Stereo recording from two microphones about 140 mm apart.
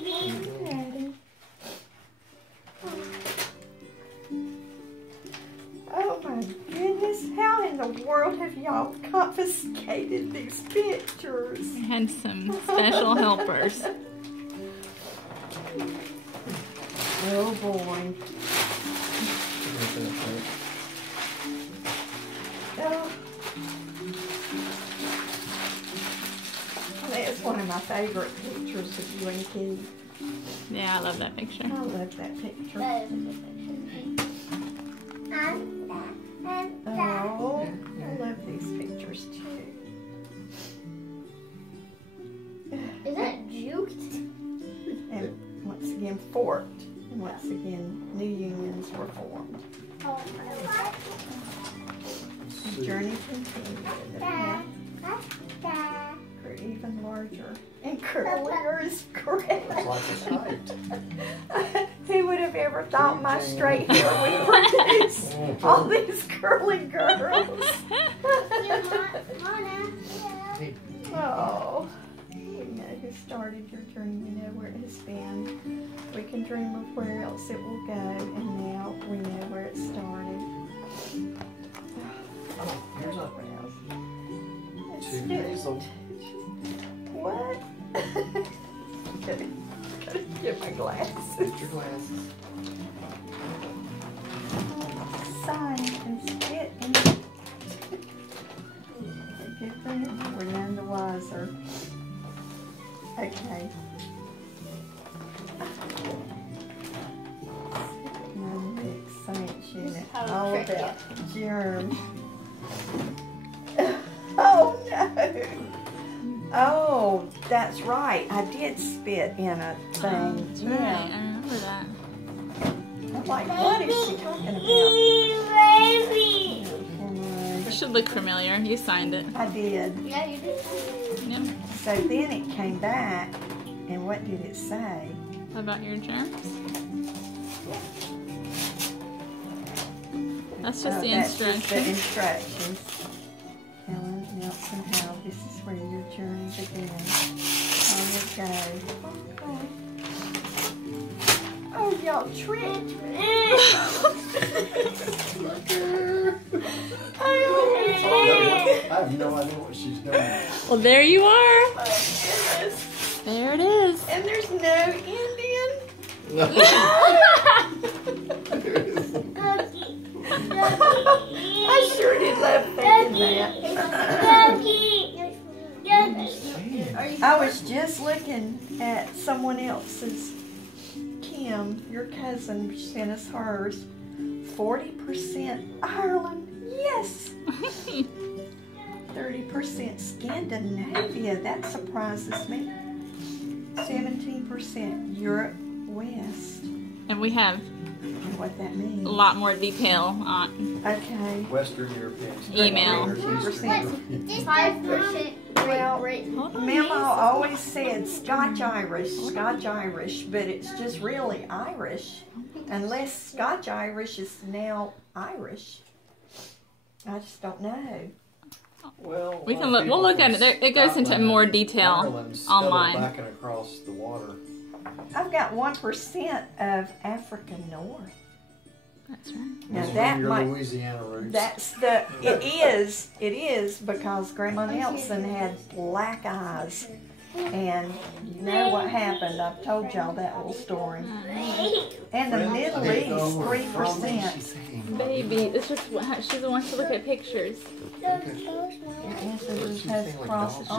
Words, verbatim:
Oh my goodness, how in the world have y'all confiscated these pictures? I had some special helpers. Oh boy. Oh. That's one of my favorite pictures of you and Keith. Yeah, I love that picture. I love that picture. That is a good picture. Oh, I love these pictures too. Is that juked? And once again forked. And once again new unions were formed. Oh, the journey continued in the path grew even larger and curlier is correct. Who would have ever thought my straight hair would produce all these curly girls? Oh, we know who started your dream. We know where it has been. We can dream of where else it will go, and now we know where it started. Oh, here's a two days old. What? Gotta, gotta get my glasses. Get your glasses. Sign and spit and good thing we're none the wiser. Okay. Next science unit. All about germs. Oh no! Oh, that's right. I did spit in a thing. Oh, yeah, right. I remember that. I'm like, what is she talking about? Baby! It should look familiar. You signed it. I did. Yeah, you did. Yeah. So then it came back, and what did it say? About your germs? That's just oh, the that's instructions. Just the instructions. Helen Nelson Howe, this is where your journey begins. On you go. Okay. Oh, y'all tricked me. I have no idea what she's doing. Well, there you are. Oh, my goodness. There it is. And there's no Indian? No. There isn't. I sure did love thinking that. I was just looking at someone else's. Kim, your cousin, sent us hers. forty percent Ireland. Yes. thirty percent Scandinavia. That surprises me. seventeen percent Europe West. And we have what that means. A lot more detail on okay. Western Europeans. Email. five percent well, Mama always said Scotch-Irish, Scotch-Irish, but it's just really Irish. Unless Scotch-Irish is now Irish. I just don't know. Well, we can look. We'll look at it. There, it goes into more detail Ireland's online. Back and across the water. I've got one percent of Africa North. That's right. Now that's that might, Louisiana roots. That's the. It is. It is because Grandma Nelson had black eyes, and you know what happened. I've told y'all that little story. And the Middle East, three percent. Baby, it's just she's the one to look at pictures. Okay. It has crosses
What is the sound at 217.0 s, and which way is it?
A woman's voice, 5° left (ahead or behind).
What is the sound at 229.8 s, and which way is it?
A woman's voice, centre (ahead or behind).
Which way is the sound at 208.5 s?
5° right (ahead or behind).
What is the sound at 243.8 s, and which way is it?
Speech, 10° left (ahead or behind).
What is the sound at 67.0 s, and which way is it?
Speech, 50° left (ahead or behind).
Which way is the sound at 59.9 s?
50° left (ahead or behind).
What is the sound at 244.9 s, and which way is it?
Speech, 35° left (ahead or behind).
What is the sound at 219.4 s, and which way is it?
A woman's voice, 40° left (ahead or behind).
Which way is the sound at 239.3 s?
5° left (ahead or behind).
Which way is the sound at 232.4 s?
Centre (ahead or behind).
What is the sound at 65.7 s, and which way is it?
A woman's voice, 15° right (ahead or behind).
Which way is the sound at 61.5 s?
15° right (ahead or behind).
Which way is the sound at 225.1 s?
5° left (ahead or behind).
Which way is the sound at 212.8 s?
Centre (ahead or behind).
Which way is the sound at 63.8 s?
50° left (ahead or behind).